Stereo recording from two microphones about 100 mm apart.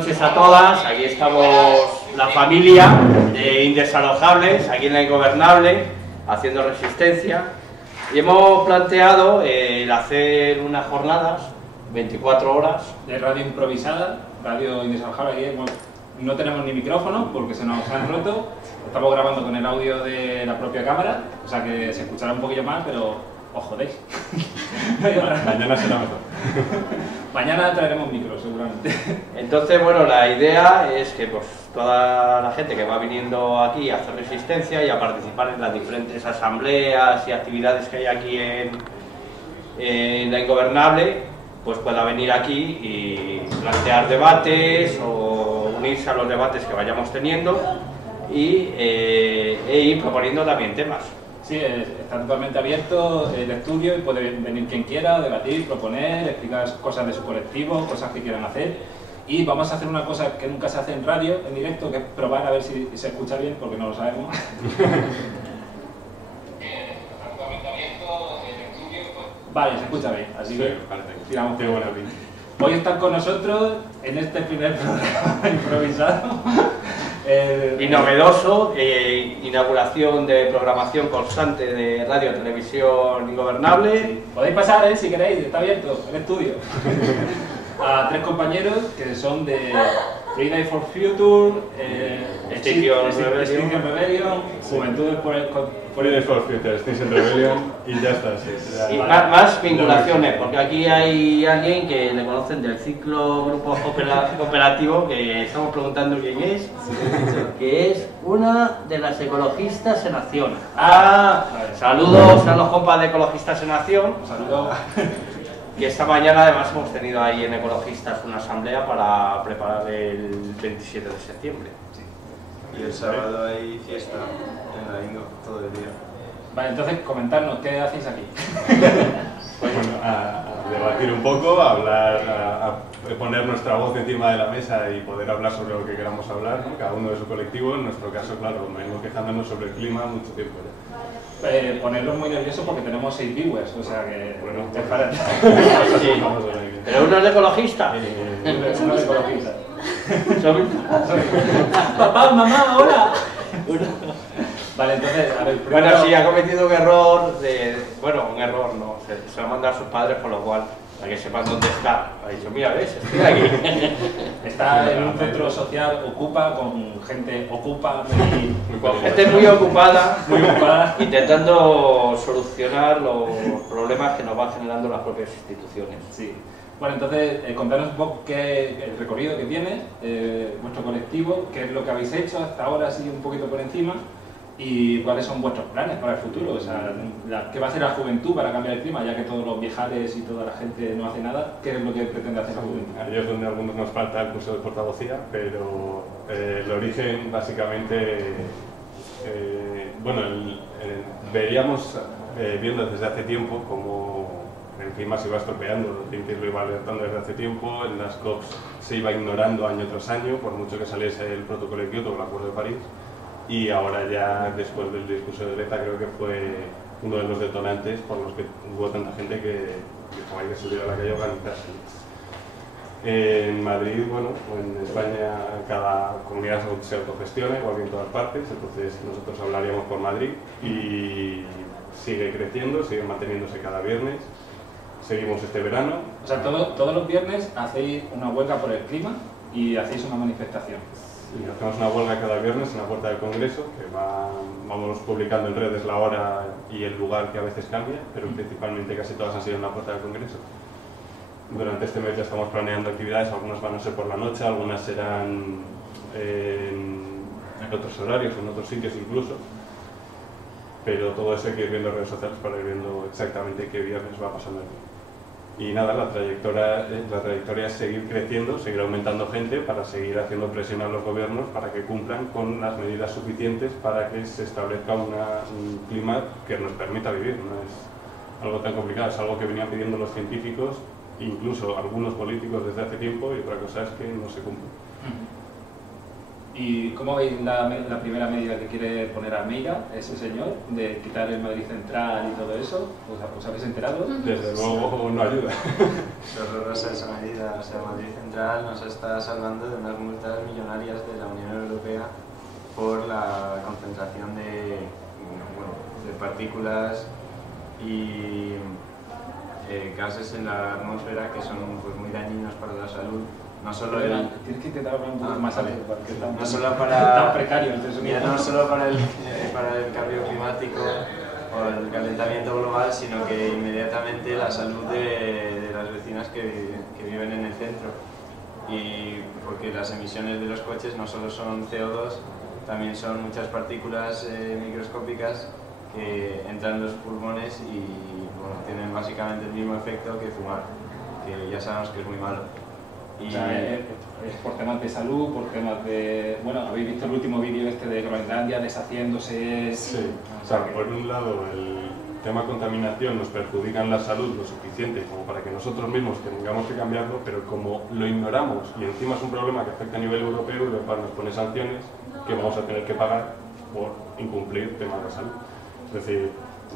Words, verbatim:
Buenas noches a todas, aquí estamos la familia de Indesalojables, aquí en La Ingobernable, haciendo resistencia, y hemos planteado eh, el hacer unas jornadas, veinticuatro horas. De radio improvisada, radio Indesalojable, aquí hemos, no tenemos ni micrófono porque se nos han roto, estamos grabando con el audio de la propia cámara, o sea que se escuchará un poquillo más, pero os jodéis. Mañana será mejor. Mañana traeremos micro, seguramente. Entonces, bueno, la idea es que pues toda la gente que va viniendo aquí a hacer resistencia y a participar en las diferentes asambleas y actividades que hay aquí en, en La Ingobernable, pues pueda venir aquí y plantear debates o unirse a los debates que vayamos teniendo y eh, e ir proponiendo también temas. Sí, está totalmente abierto el estudio y puede venir quien quiera, debatir, proponer, explicar cosas de su colectivo, cosas que quieran hacer. Y vamos a hacer una cosa que nunca se hace en radio, en directo, que es probar a ver si se escucha bien, porque no lo sabemos. Vale, se escucha bien, así que tiramos por buena pinta. Hoy están con nosotros en este primer programa improvisado. El, y novedoso, eh, inauguración de programación constante de Radio Televisión Ingobernable. Sí. Podéis pasar, eh, si queréis, está abierto el estudio. A tres compañeros que son de Friday for Future, eh, Extinction Rebellion, Juventudes por el Friday for Future, Extinction Rebellion y ya está. Sí, ya, y vale. más, más vinculaciones, porque aquí hay alguien que le conocen del ciclo grupo cooperativo que estamos preguntando quién es, que es una de las ecologistas en acción. Ah, saludos a los compas de ecologistas en acción. Saludos. Y esta mañana además hemos tenido ahí en Ecologistas una asamblea para preparar el veintisiete de septiembre. Sí. Y el sábado hay fiesta en la Ingo todo el día. Vale, entonces comentarnos, ¿qué hacéis aquí? Pues bueno, a, a debatir un poco, a hablar, a, a poner nuestra voz encima de la mesa y poder hablar sobre lo que queramos hablar, ¿no? Cada uno de su colectivo. En nuestro caso, claro, venimos quejándonos sobre el clima mucho tiempo ya. Eh, ponerlos muy nerviosos porque tenemos seis viewers, o sea que bueno, es para... sí. Pero uno es ecologista. Eh, uno es ecologista. Papá, mamá, hola. Vale, entonces, a ver, primero... Bueno, sí, ha cometido un error de... Bueno, un error no, se, se lo ha mandado a sus padres, por lo cual, para que sepan dónde está. Ha dicho, mira, ves, estoy aquí. Está en un centro social, ocupa, con gente ocupa, muy, muy con gente muy ocupada, muy ocupada, intentando solucionar los problemas que nos van generando las propias instituciones. Sí. Bueno, entonces, eh, contanos un poco qué el recorrido que tiene eh, vuestro colectivo, qué es lo que habéis hecho hasta ahora, así un poquito por encima, y cuáles son vuestros planes para el futuro. O sea, la, ¿qué va a hacer la juventud para cambiar el clima, ya que todos los viejales y toda la gente no hace nada? ¿Qué es lo que pretende hacer la juventud? Ahí es donde a algunos nos falta el curso de portavocía, pero eh, el origen básicamente Eh, bueno, el, el, veíamos, eh, viendo desde hace tiempo cómo el clima se iba estropeando, Greenpeace lo iba alertando desde hace tiempo, en las COPs se iba ignorando año tras año, por mucho que saliese el protocolo de Kioto o el Acuerdo de París, y ahora ya, después del discurso de Greta, creo que fue uno de los detonantes por los que hubo tanta gente que dijo hay que salir a la calle a organizarse. En Madrid, bueno, en España cada comunidad se autogestiona, igual que en todas partes, entonces nosotros hablaríamos por Madrid y sigue creciendo, sigue manteniéndose cada viernes. Seguimos este verano. O sea, todo, todos los viernes hacéis una huelga por el clima y hacéis una manifestación. Sí, hacemos una huelga cada viernes en la puerta del Congreso, que va, vamos publicando en redes la hora y el lugar, que a veces cambia, pero principalmente casi todas han sido en la puerta del Congreso. Durante este mes ya estamos planeando actividades, algunas van a ser por la noche, algunas serán en, en otros horarios, en otros sitios incluso. Pero todo eso hay que ir viendo en redes sociales para ir viendo exactamente qué viernes va pasando aquí. Y nada, la trayectoria, la trayectoria es seguir creciendo, seguir aumentando gente para seguir haciendo presión a los gobiernos para que cumplan con las medidas suficientes para que se establezca una, un clima que nos permita vivir. No es algo tan complicado, es algo que venían pidiendo los científicos, incluso algunos políticos desde hace tiempo, y otra cosa es que no se cumple. ¿Y cómo veis la, la primera medida que quiere poner Almeida, ese señor, de quitar el Madrid Central y todo eso? ¿Os, os habéis enterado? Desde luego no ayuda. Es horrorosa esa medida. O sea, Madrid Central nos está salvando de unas multas millonarias de la Unión Europea por la concentración de, bueno, de partículas y eh, gases en la atmósfera que son pues, muy dañinos para la salud. No solo el... Tienes que intentar hablar un poco ah, más alto, porque sí, tan, no solo para, tan precario ya no solo para el, eh, para el cambio climático o el calentamiento global, sino que inmediatamente la salud de, de las vecinas que, que viven en el centro. Y porque las emisiones de los coches no solo son C O dos, también son muchas partículas eh, microscópicas que entran en los pulmones y bueno, tienen básicamente el mismo efecto que fumar, que ya sabemos que es muy malo. Y... O sea, es, es por temas de salud, por temas de... Bueno, habéis visto el último vídeo este de Groenlandia deshaciéndose... Sí, o sea, por un lado el tema contaminación nos perjudica en la salud lo suficiente como para que nosotros mismos tengamos que cambiarlo, pero como lo ignoramos y encima es un problema que afecta a nivel europeo, Europa nos pone sanciones que vamos a tener que pagar por incumplir temas de salud. Es decir,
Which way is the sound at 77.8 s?
5° right (ahead or behind).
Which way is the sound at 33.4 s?
5° right (ahead or behind).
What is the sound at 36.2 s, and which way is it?
A man's voice, 5° right (ahead or behind).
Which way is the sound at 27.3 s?
15° right (ahead or behind).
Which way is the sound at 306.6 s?
Centre (ahead or behind).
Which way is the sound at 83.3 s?
5° right (ahead or behind).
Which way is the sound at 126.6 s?
10° right (ahead or behind).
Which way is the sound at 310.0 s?
Centre (ahead or behind).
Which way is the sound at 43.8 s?
5° right (ahead or behind).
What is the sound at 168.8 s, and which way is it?
Speech, 5° right (ahead or behind).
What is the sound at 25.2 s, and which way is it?
A man's voice, 15° left (ahead or behind).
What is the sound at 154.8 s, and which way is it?
A man's voice, 15° right (ahead or behind).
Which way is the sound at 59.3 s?
15° right (ahead or behind).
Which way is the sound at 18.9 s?
10° right (ahead or behind).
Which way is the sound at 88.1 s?
10° right (ahead or behind).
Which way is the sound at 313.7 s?
Centre (ahead or behind).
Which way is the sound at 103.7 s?
Centre (ahead or behind).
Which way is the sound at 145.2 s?
10° left (ahead or behind).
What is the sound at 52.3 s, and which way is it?
A man's voice, 20° right (ahead or behind).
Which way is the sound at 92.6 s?
10° right (ahead or behind).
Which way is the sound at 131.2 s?
15° left (ahead or behind).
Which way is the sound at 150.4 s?
5° right (ahead or behind).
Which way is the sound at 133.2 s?
15° left (ahead or behind).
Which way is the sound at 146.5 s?
10° right (ahead or behind).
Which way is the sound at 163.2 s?
5° right (ahead or behind).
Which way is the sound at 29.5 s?
5° right (ahead or behind).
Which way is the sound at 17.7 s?
10° right (ahead or behind).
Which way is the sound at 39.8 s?
5° right (ahead or behind).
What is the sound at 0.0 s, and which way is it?
Speech, 5° right (ahead or behind).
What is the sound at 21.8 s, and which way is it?
A man's voice, 15° right (ahead or behind).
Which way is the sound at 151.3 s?
10° left (ahead or behind).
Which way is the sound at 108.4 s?
10° right (ahead or behind).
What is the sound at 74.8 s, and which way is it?
A man's voice, 10° right (ahead or behind).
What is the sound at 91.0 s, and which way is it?
A man's voice, 10° right (ahead or behind).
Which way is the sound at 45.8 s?
5° right (ahead or behind).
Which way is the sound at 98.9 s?
5° right (ahead or behind).